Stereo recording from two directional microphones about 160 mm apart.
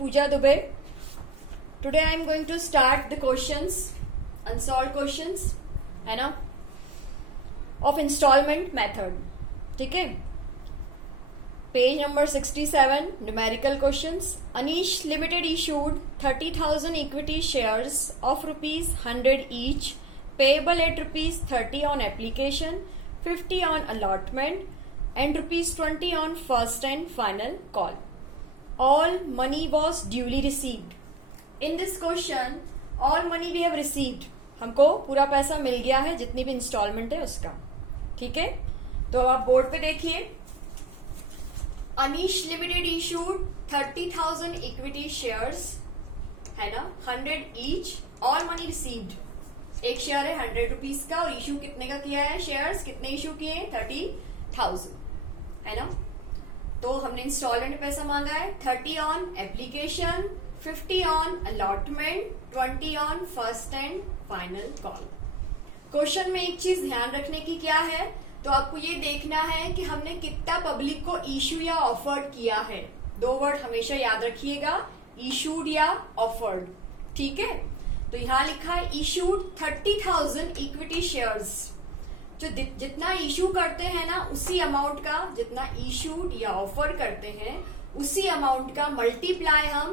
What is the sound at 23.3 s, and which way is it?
A woman's voice, 40° right (ahead or behind).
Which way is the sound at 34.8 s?
40° right (ahead or behind).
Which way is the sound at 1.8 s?
45° right (ahead or behind).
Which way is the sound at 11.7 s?
45° right (ahead or behind).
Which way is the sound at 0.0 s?
45° right (ahead or behind).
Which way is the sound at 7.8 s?
40° right (ahead or behind).